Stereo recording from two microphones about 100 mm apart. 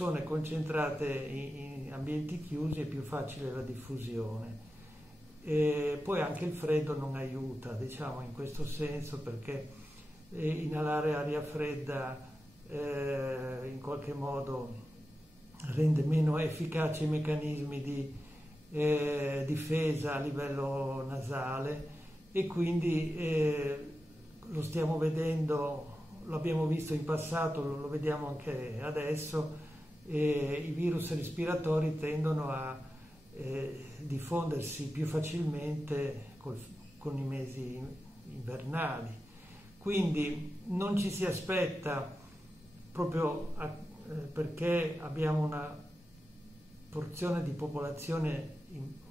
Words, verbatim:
persone concentrate in, in ambienti chiusi è più facile la diffusione. E poi anche il freddo non aiuta, diciamo, in questo senso, perché inalare aria fredda eh, in qualche modo rende meno efficaci i meccanismi di eh, difesa a livello nasale, e quindi eh, lo stiamo vedendo, l'abbiamo visto in passato, lo, lo vediamo anche adesso, eh, i virus respiratori tendono a eh, diffondersi più facilmente col, con i mesi invernali. Quindi non ci si aspetta, proprio a, eh, perché abbiamo una porzione di popolazione in,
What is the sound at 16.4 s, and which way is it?
A man's voice, 20° right (ahead or behind).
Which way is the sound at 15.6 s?
20° right (ahead or behind).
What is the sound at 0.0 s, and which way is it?
Speech, 15° right (ahead or behind).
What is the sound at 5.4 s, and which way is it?
Speech, 20° right (ahead or behind).